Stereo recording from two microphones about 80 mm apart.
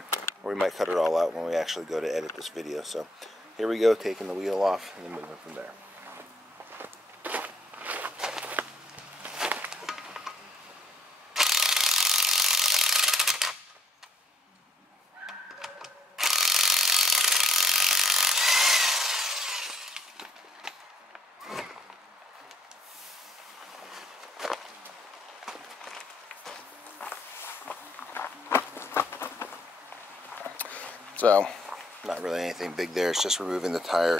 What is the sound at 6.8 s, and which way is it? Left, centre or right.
Walk, centre.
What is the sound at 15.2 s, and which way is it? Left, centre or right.
Wood, centre.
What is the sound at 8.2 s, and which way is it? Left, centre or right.
Walk, centre.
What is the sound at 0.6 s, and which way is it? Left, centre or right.
Speech, centre.